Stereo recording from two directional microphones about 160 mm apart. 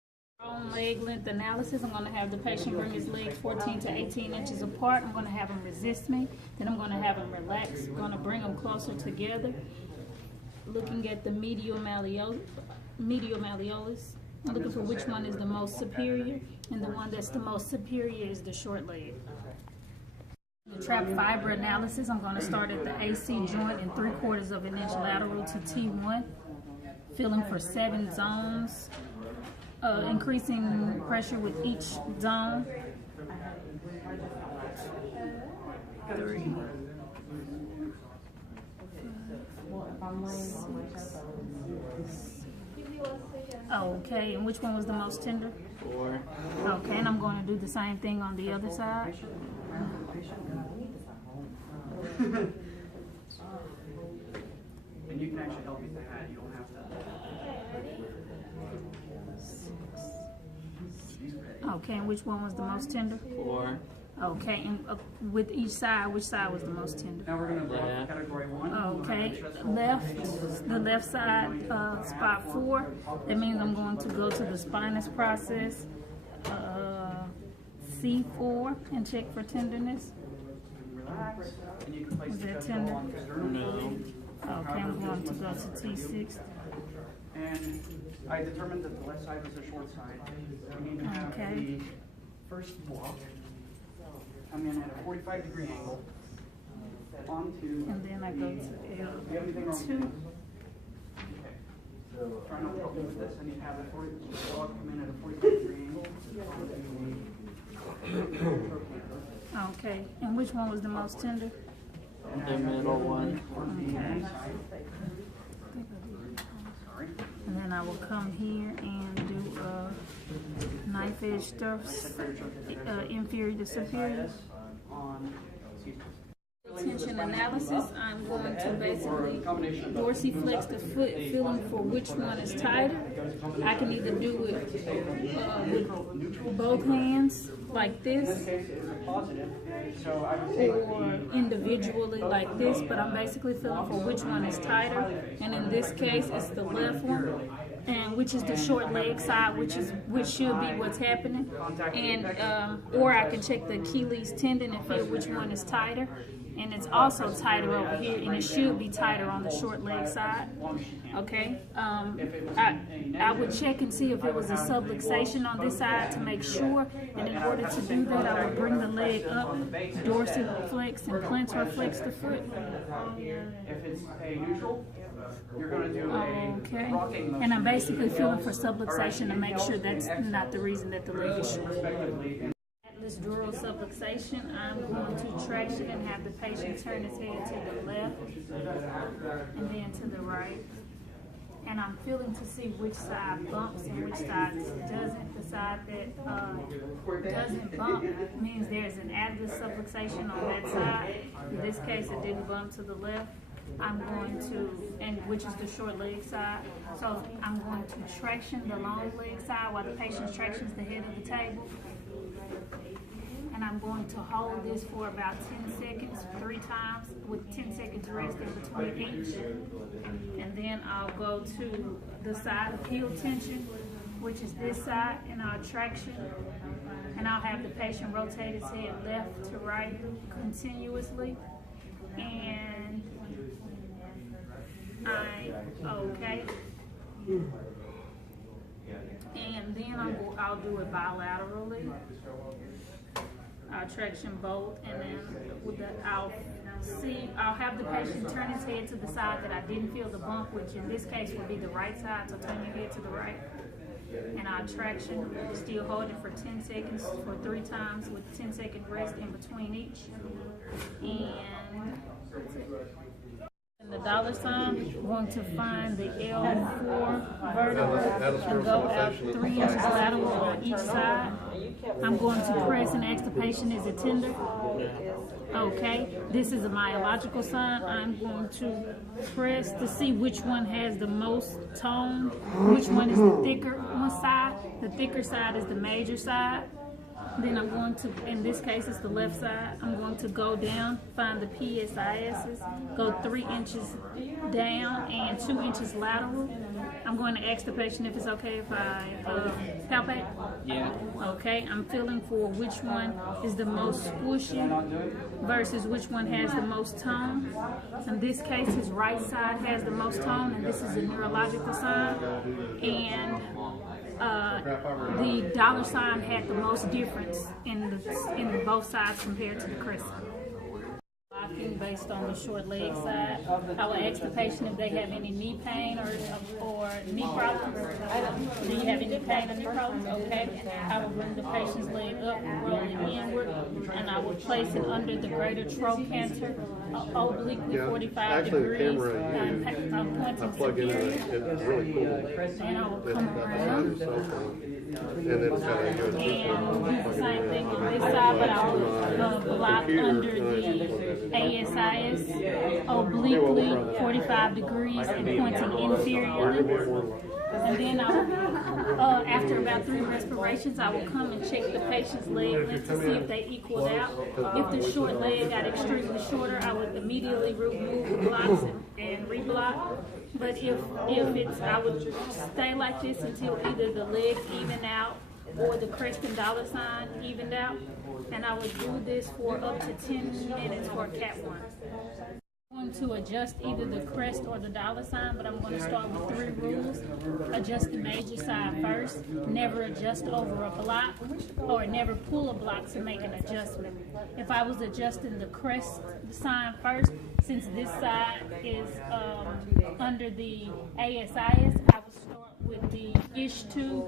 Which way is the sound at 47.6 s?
15° right (ahead or behind).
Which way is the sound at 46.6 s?
15° right (ahead or behind).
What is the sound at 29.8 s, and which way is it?
A woman's voice, 20° right (ahead or behind).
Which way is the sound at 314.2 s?
10° right (ahead or behind).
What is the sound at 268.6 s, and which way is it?
A woman's voice, 5° right (ahead or behind).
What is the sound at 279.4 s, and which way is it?
A woman's voice, 10° right (ahead or behind).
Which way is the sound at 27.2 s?
25° right (ahead or behind).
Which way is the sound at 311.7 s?
10° right (ahead or behind).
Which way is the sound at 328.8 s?
10° right (ahead or behind).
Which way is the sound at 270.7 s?
15° right (ahead or behind).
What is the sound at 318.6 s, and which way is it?
A woman's voice, 10° right (ahead or behind).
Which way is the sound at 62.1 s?
15° right (ahead or behind).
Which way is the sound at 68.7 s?
15° right (ahead or behind).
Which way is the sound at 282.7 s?
10° right (ahead or behind).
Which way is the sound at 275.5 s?
10° right (ahead or behind).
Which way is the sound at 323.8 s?
15° right (ahead or behind).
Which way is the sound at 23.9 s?
20° right (ahead or behind).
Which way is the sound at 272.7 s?
10° right (ahead or behind).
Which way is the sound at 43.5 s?
15° right (ahead or behind).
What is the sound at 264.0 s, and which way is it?
A woman's voice, 10° right (ahead or behind).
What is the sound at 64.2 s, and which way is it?
A woman's voice, 15° right (ahead or behind).